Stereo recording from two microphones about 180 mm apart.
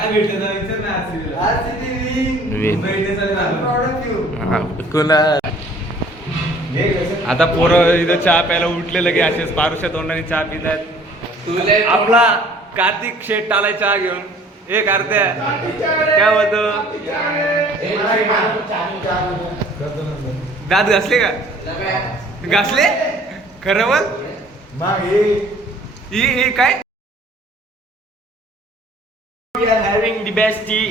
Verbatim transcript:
आता पोरं इथं चहा प्यायला उठले लगे असेच पारुष्या तोंडाने चहा पितात. आपला कार्तिक शेट टालाय चहा घेऊन. एक अर्ध्या काय बोलतो दात घासले का? घासले खरं बोल. ही काय? We are having the best tea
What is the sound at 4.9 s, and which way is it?
Speech, 20° left (ahead or behind).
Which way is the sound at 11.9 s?
5° right (ahead or behind).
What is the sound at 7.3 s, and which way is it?
Speech, 5° left (ahead or behind).